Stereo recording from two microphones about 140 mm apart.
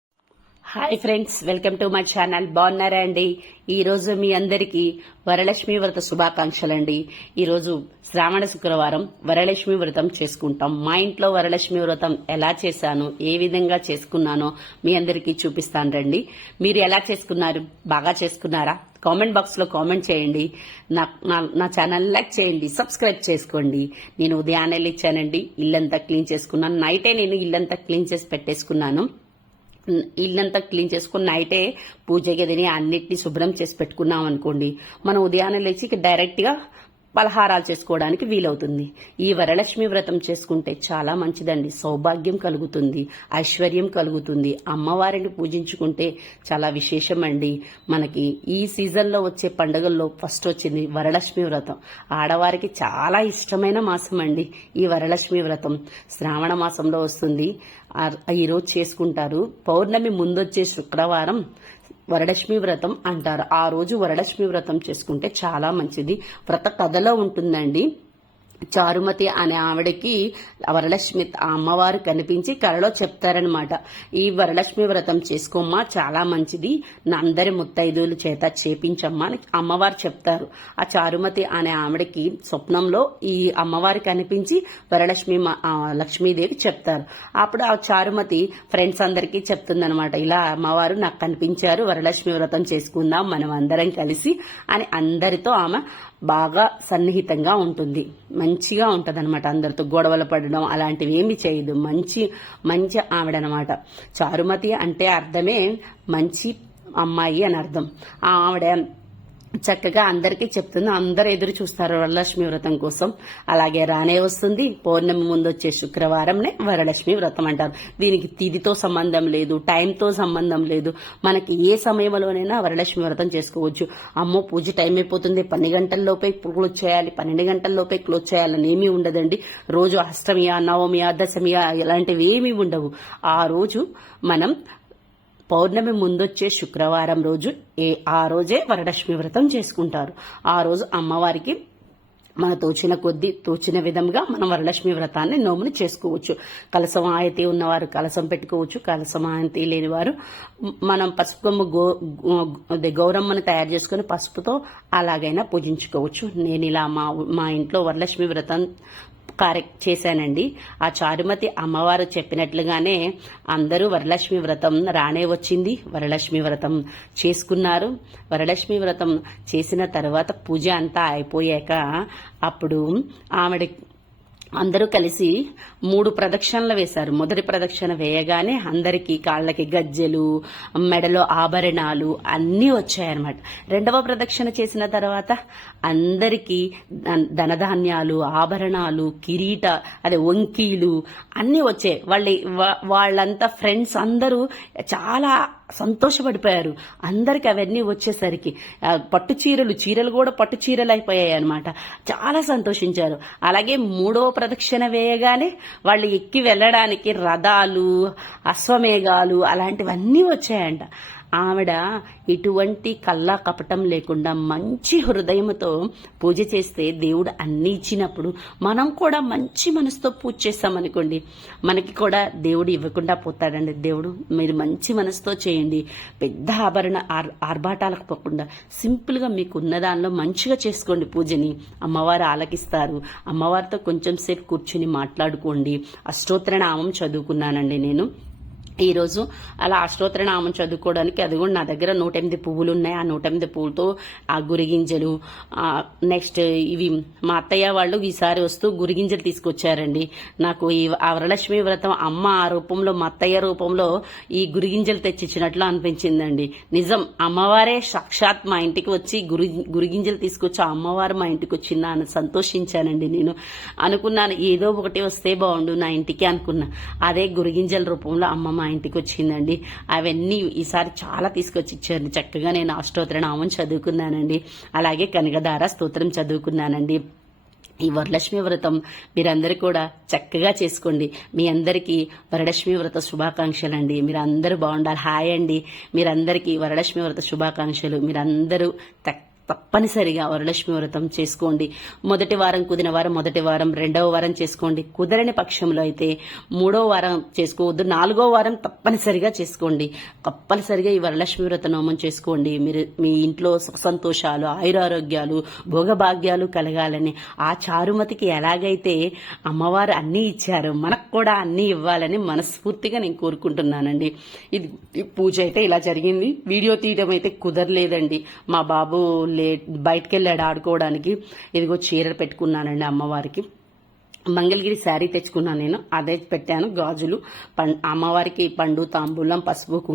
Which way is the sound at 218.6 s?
5° right (ahead or behind).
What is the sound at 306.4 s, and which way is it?
A woman's voice, 15° right (ahead or behind).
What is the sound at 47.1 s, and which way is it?
A woman's voice, 15° right (ahead or behind).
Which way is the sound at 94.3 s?
15° right (ahead or behind).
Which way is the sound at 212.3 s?
15° right (ahead or behind).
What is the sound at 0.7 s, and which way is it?
A woman's voice, 10° right (ahead or behind).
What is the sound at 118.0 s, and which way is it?
A woman's voice, 20° right (ahead or behind).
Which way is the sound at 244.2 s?
15° right (ahead or behind).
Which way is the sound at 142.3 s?
20° right (ahead or behind).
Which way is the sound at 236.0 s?
20° right (ahead or behind).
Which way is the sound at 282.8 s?
5° right (ahead or behind).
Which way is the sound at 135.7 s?
15° right (ahead or behind).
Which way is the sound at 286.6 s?
5° right (ahead or behind).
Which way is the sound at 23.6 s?
20° right (ahead or behind).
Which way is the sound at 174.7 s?
15° right (ahead or behind).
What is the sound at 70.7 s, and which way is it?
Speech, 25° right (ahead or behind).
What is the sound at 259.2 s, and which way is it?
A woman's voice, 10° right (ahead or behind).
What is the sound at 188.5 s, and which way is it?
A woman's voice, 10° right (ahead or behind).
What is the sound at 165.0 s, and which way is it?
Speech, 15° right (ahead or behind).